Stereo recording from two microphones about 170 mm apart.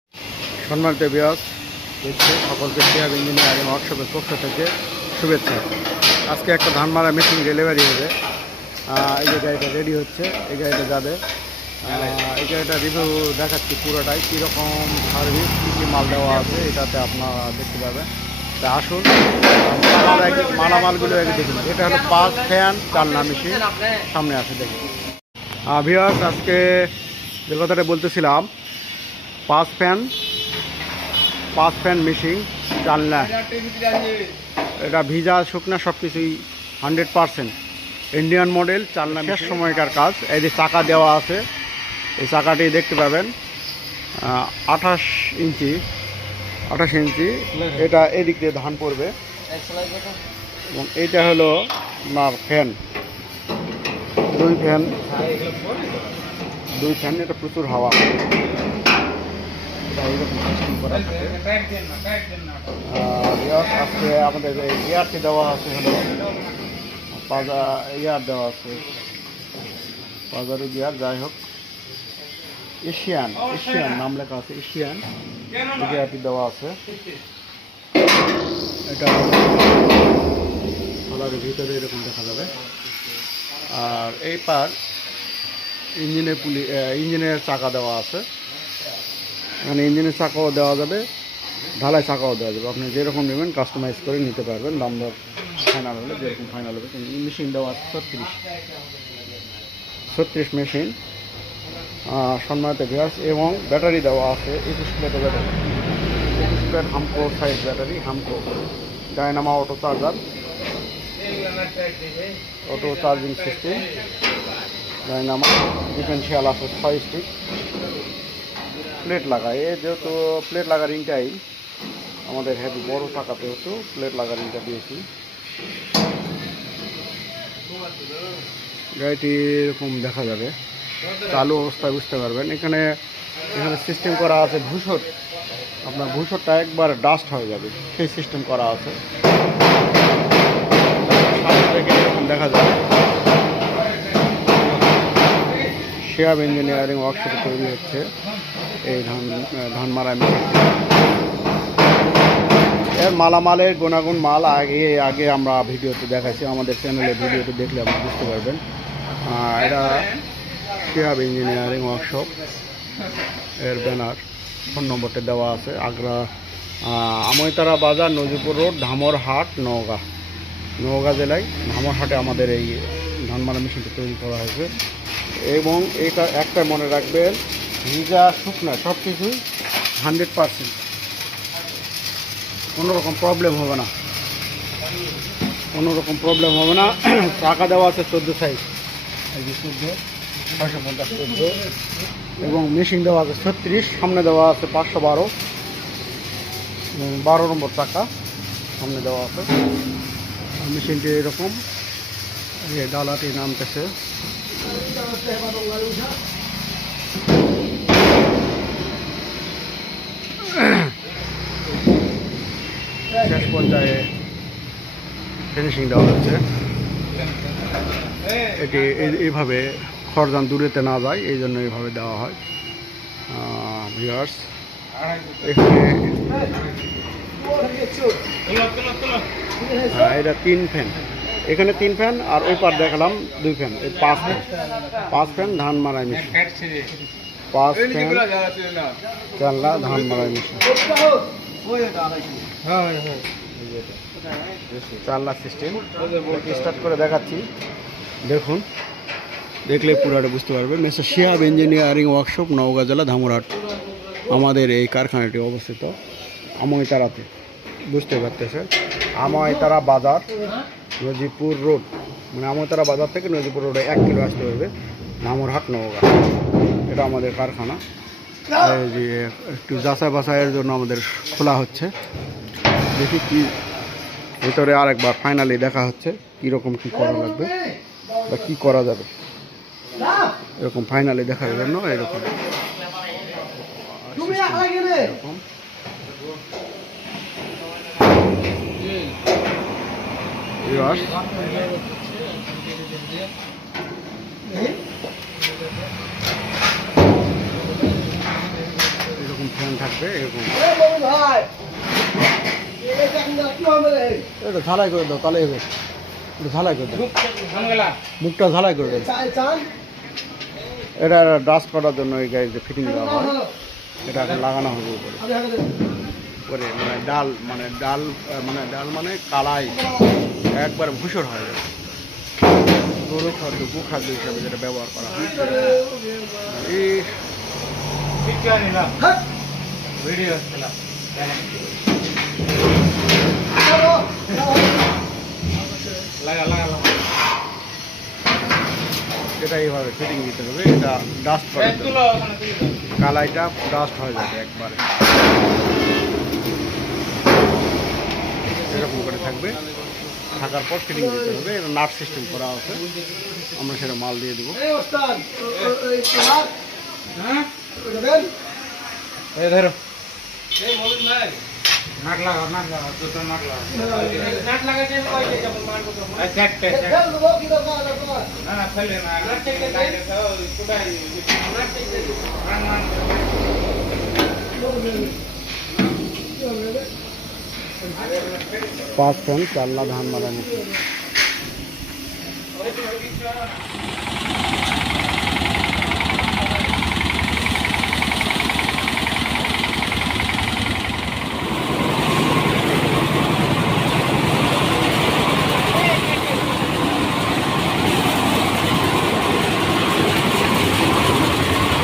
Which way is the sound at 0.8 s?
Centre (ahead or behind).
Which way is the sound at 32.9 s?
5° left (ahead or behind).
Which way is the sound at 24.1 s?
10° left (ahead or behind).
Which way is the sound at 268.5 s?
20° right (ahead or behind).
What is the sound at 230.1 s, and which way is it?
Speech, 10° right (ahead or behind).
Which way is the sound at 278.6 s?
15° right (ahead or behind).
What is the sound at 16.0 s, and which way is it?
Speech, 10° left (ahead or behind).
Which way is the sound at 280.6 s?
15° right (ahead or behind).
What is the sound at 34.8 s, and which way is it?
Speech, 5° left (ahead or behind).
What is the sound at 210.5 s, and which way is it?
Wild animals, 5° right (ahead or behind).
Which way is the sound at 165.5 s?
10° right (ahead or behind).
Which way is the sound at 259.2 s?
10° right (ahead or behind).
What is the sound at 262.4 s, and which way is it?
A man's voice, 10° right (ahead or behind).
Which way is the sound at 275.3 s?
10° right (ahead or behind).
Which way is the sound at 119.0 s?
Centre (ahead or behind).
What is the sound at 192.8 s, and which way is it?
Speech, 20° right (ahead or behind).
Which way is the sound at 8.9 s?
10° left (ahead or behind).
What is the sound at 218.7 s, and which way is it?
Speech, 5° right (ahead or behind).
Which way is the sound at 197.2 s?
Centre (ahead or behind).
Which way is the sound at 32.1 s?
10° right (ahead or behind).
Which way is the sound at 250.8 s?
65° right (ahead or behind).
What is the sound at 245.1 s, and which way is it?
Speech, centre (ahead or behind).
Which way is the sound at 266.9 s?
5° right (ahead or behind).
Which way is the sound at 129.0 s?
15° right (ahead or behind).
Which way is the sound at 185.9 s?
5° left (ahead or behind).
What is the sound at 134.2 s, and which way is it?
Speech, 15° right (ahead or behind).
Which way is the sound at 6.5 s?
Centre (ahead or behind).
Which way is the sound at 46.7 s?
15° right (ahead or behind).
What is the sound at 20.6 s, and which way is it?
Speech, 10° left (ahead or behind).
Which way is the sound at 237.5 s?
10° right (ahead or behind).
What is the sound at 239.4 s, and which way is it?
Speech, 15° right (ahead or behind).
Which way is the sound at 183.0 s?
5° right (ahead or behind).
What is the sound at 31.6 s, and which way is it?
Speech, 5° right (ahead or behind).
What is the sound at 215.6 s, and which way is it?
Speech, centre (ahead or behind).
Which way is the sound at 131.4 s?
Centre (ahead or behind).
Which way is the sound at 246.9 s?
5° right (ahead or behind).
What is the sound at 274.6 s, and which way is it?
A man's voice, 5° right (ahead or behind).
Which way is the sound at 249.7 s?
35° right (ahead or behind).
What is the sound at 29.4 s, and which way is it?
Speech, 10° right (ahead or behind).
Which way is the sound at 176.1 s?
15° right (ahead or behind).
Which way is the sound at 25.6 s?
5° left (ahead or behind).